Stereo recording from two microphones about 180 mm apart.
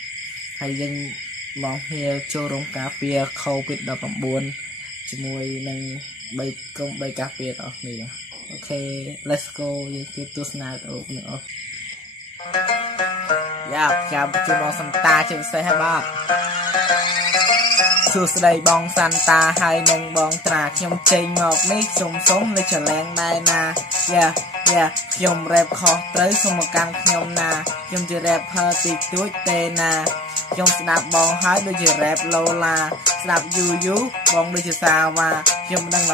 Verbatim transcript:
hay dân mong heo cho rong cà phê khâu vịt đập bằng buồn chỉ mùi nâng bay công bay cà phê ở này. Ok, let's go you keep to snap open up. Yeah, chào chú bong Santa trên xe hai ba. Xưa đây bong Santa hai nông bong trà nhom chênh ngọc ní trùng sống lấy trở lén đai na. Yeah, yeah, nhom rap khó tới xong một căn nhom na. Nhom chỉ rap hơi tịch túi tê na. Nhom snap bong hai đôi chỉ rap lâu la. Snap yu yu bong đôi chỉ sao mà. Nhom đang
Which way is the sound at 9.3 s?
5° right (ahead or behind).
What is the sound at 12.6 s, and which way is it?
Music, 25° left (ahead or behind).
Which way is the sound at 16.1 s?
25° left (ahead or behind).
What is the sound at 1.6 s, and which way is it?
Speech, centre (ahead or behind).